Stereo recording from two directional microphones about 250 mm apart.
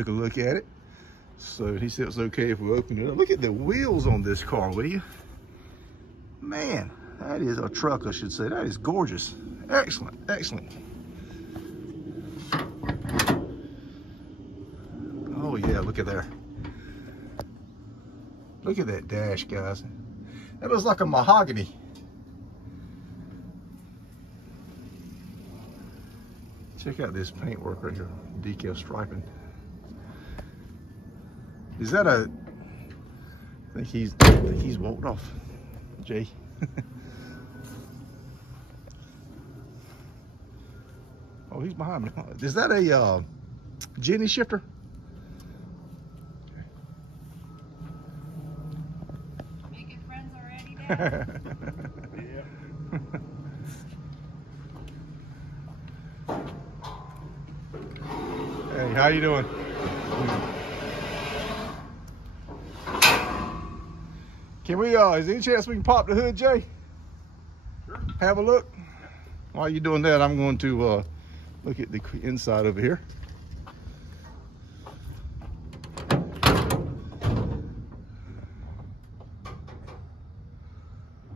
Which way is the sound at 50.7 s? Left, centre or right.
Centre.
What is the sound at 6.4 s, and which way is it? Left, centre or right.
A man's voice, centre.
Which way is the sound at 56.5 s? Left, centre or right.
Centre.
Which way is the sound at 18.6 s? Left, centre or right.
Centre.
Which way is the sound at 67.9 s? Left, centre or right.
Centre.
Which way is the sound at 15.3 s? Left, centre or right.
Centre.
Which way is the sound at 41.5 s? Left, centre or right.
Centre.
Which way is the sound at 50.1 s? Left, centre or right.
Right.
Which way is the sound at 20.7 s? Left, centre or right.
Centre.